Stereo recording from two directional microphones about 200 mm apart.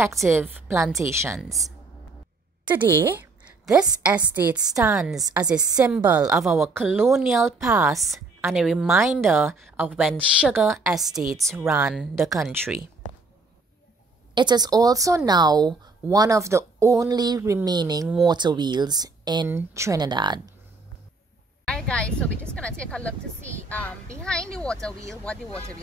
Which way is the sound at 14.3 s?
20° right (ahead or behind).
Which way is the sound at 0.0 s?
15° right (ahead or behind).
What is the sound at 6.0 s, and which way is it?
Speech, 10° right (ahead or behind).